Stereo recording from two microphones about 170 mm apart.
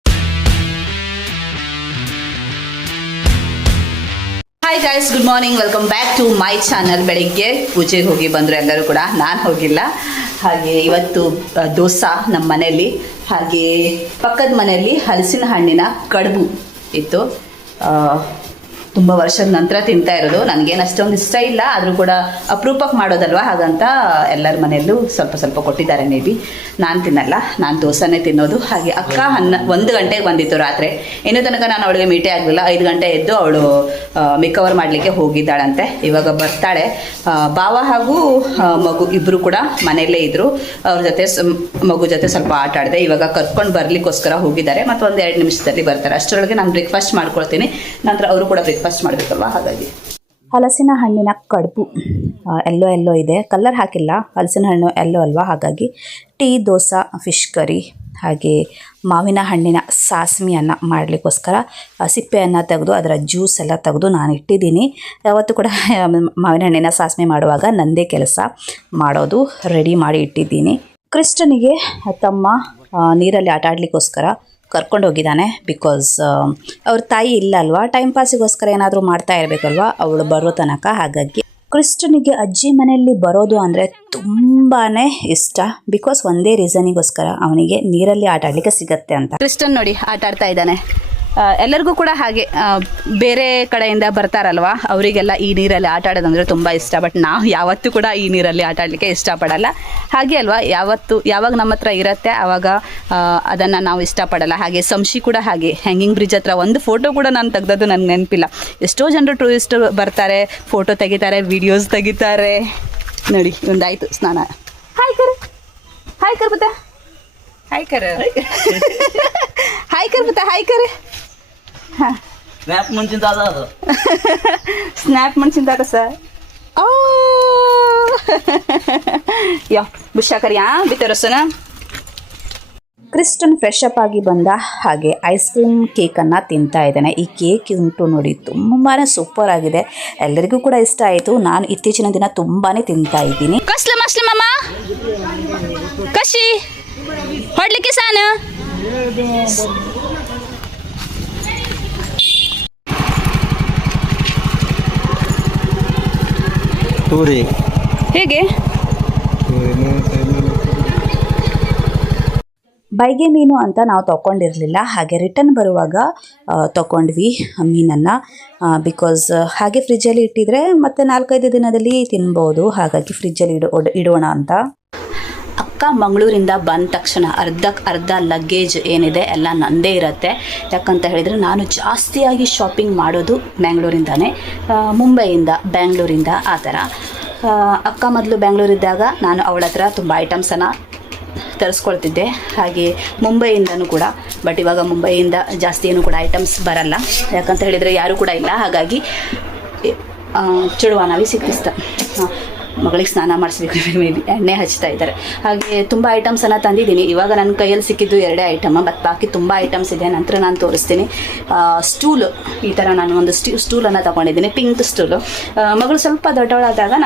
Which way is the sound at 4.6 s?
Centre (ahead or behind).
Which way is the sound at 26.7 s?
5° right (ahead or behind).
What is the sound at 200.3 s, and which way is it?
Speech, 5° right (ahead or behind).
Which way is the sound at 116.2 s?
15° right (ahead or behind).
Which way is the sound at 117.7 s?
5° left (ahead or behind).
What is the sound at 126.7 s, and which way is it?
Speech, 25° right (ahead or behind).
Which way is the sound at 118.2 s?
15° right (ahead or behind).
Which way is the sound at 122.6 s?
5° right (ahead or behind).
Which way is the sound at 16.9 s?
5° right (ahead or behind).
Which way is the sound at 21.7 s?
10° right (ahead or behind).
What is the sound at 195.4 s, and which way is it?
Speech, 10° right (ahead or behind).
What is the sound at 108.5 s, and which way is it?
Speech, 5° right (ahead or behind).